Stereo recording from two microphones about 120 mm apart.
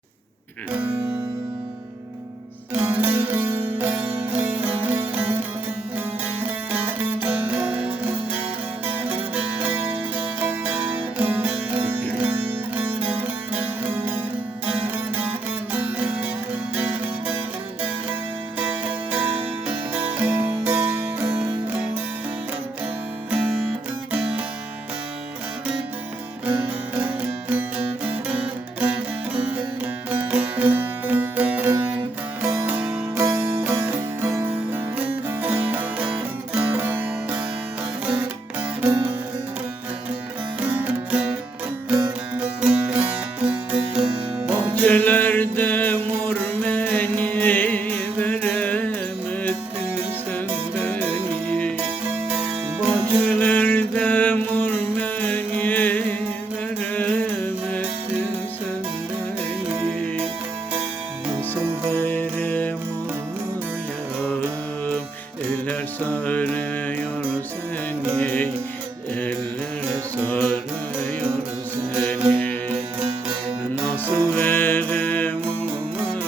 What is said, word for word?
Bahçelerde mor meni veremedin sen beni. Bahçelerde mor meni veremedin sen beni. Nasıl verem olayım, eller sarıyor seni, eller sarıyor seni. Nasıl verem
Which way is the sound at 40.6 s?
15° right (ahead or behind).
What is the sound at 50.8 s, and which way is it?
Music, 15° left (ahead or behind).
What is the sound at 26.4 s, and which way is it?
Music, 10° right (ahead or behind).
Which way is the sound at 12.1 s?
15° right (ahead or behind).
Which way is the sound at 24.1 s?
10° right (ahead or behind).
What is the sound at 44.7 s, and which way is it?
Music, 15° left (ahead or behind).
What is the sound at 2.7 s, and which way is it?
Music, 15° right (ahead or behind).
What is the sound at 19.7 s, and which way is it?
Music, 15° right (ahead or behind).